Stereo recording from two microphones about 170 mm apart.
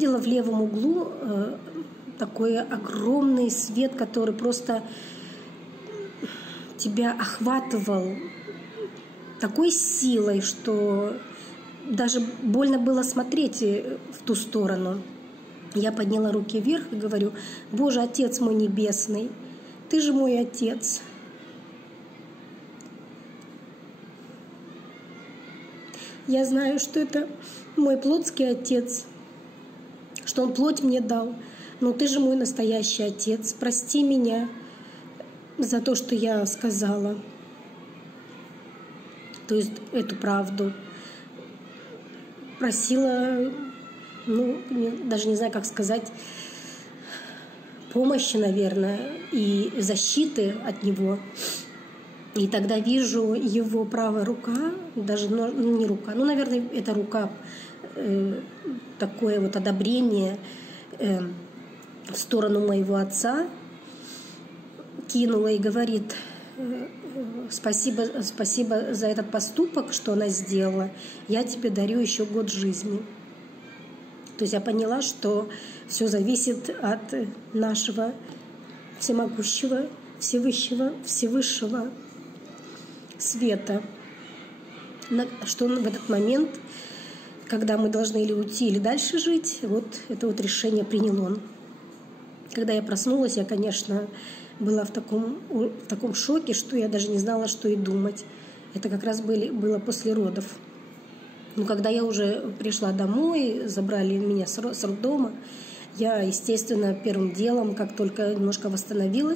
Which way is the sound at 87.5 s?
15° left (ahead or behind).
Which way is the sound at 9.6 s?
15° left (ahead or behind).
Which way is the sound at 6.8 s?
15° left (ahead or behind).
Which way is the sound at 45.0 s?
15° left (ahead or behind).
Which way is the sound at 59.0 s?
15° left (ahead or behind).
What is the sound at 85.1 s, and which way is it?
A woman's voice, 15° left (ahead or behind).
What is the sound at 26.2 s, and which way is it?
A woman's voice, 15° left (ahead or behind).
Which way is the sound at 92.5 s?
10° left (ahead or behind).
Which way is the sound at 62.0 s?
15° left (ahead or behind).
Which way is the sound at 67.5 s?
15° left (ahead or behind).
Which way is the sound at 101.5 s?
15° left (ahead or behind).